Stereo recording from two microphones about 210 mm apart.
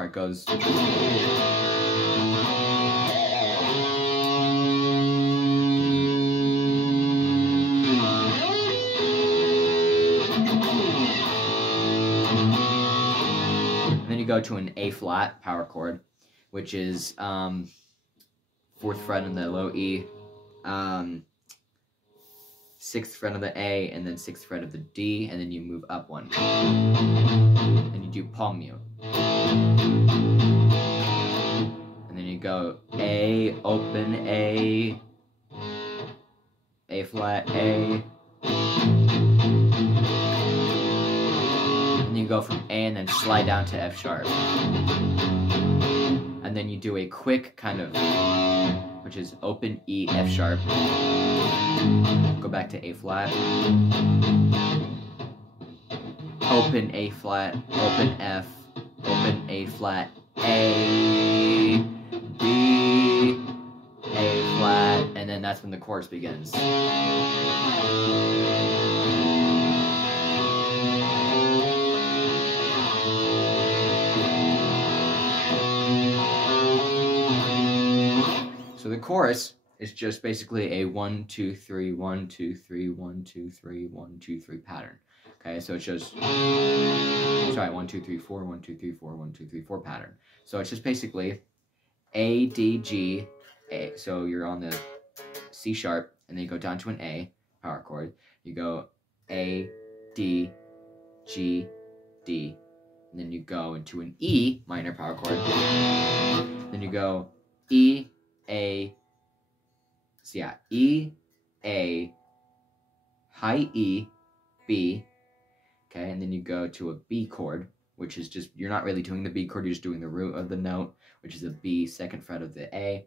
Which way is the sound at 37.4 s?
30° left (ahead or behind).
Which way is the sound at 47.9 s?
30° left (ahead or behind).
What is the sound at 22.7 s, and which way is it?
Speech, centre (ahead or behind).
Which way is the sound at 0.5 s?
30° left (ahead or behind).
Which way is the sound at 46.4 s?
Centre (ahead or behind).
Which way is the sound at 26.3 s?
30° left (ahead or behind).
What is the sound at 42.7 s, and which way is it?
Speech, centre (ahead or behind).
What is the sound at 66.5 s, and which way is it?
Music, 30° left (ahead or behind).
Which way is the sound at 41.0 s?
30° left (ahead or behind).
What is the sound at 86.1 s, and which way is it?
Music, 30° left (ahead or behind).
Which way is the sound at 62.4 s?
30° left (ahead or behind).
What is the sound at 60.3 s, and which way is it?
Music, 30° left (ahead or behind).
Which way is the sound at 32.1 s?
Centre (ahead or behind).